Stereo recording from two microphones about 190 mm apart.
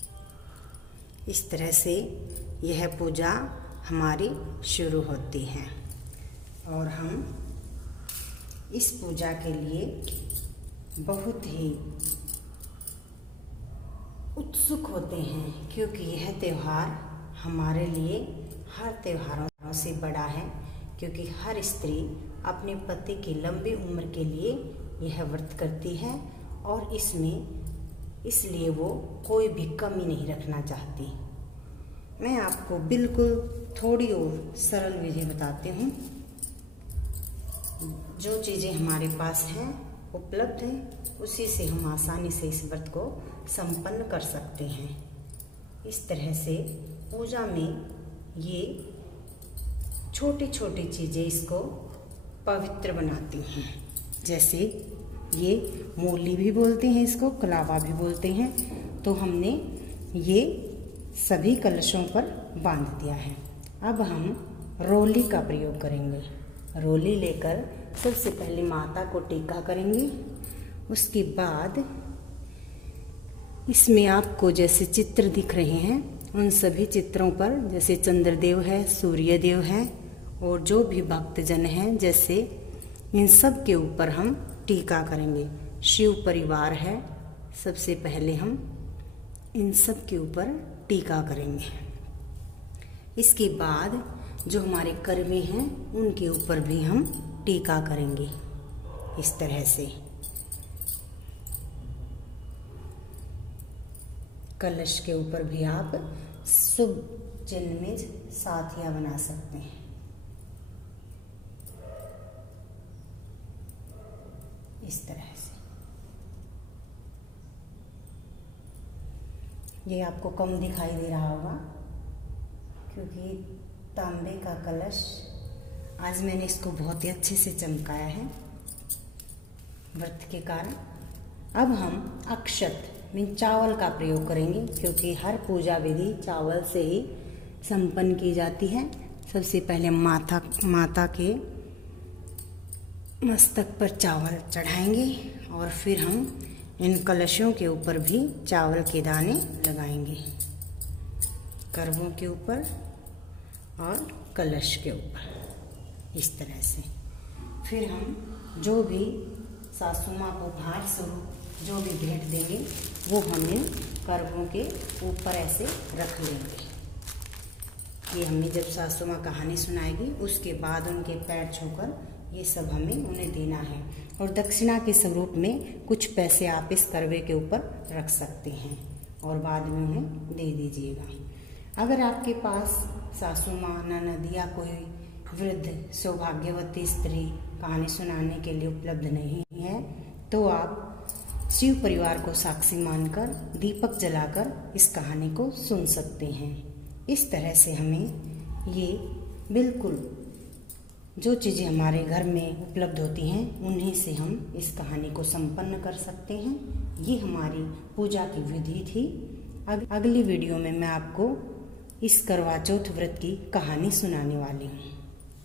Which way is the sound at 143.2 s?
50° left (ahead or behind).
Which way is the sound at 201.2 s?
50° left (ahead or behind).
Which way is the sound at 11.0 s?
55° left (ahead or behind).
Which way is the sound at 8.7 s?
55° left (ahead or behind).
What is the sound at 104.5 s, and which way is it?
A woman's voice, 55° left (ahead or behind).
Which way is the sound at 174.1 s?
50° left (ahead or behind).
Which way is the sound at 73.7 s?
55° left (ahead or behind).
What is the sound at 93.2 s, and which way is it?
A woman's voice, 60° left (ahead or behind).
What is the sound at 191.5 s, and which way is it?
A woman's voice, 50° left (ahead or behind).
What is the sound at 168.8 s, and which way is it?
A woman's voice, 55° left (ahead or behind).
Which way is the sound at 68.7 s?
30° left (ahead or behind).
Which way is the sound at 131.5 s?
55° left (ahead or behind).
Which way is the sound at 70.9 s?
55° left (ahead or behind).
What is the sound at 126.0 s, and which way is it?
A woman's voice, 60° left (ahead or behind).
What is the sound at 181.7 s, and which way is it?
A woman's voice, 55° left (ahead or behind).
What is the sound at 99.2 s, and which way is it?
A woman's voice, 65° left (ahead or behind).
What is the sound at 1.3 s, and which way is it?
A woman's voice, 65° left (ahead or behind).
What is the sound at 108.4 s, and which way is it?
A woman's voice, 45° left (ahead or behind).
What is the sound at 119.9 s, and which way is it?
A woman's voice, 55° left (ahead or behind).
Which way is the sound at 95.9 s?
55° left (ahead or behind).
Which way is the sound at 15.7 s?
50° left (ahead or behind).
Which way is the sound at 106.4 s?
50° left (ahead or behind).